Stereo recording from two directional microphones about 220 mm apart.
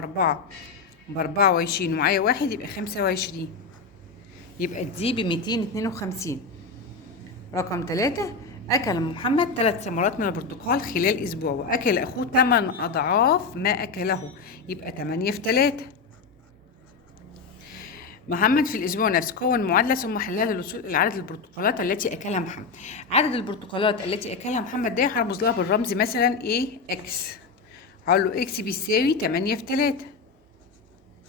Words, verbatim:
أربعة بأربعة وعشرين ومعايا واحد يبقى خمسة وعشرين، يبقى دي بميتين اتنين وخمسين. رقم تلاتة، أكل محمد ثلاث ثمرات من البرتقال خلال أسبوع وأكل أخوه تمن أضعاف ما أكله، يبقى تمانية في تلاتة. محمد في الأسبوع نفسه كون معادلة ثم حلها للوصول إلى عدد البرتقالات التي أكلها محمد. عدد البرتقالات التي أكلها محمد ده هرمز لها بالرمز مثلا إيه؟ إكس. هقول له إكس بيساوي تمانية في تلاتة.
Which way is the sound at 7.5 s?
15° left (ahead or behind).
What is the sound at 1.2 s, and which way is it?
A woman's voice, 45° left (ahead or behind).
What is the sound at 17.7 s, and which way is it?
A woman's voice, 40° left (ahead or behind).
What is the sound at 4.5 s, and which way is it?
A woman's voice, 35° left (ahead or behind).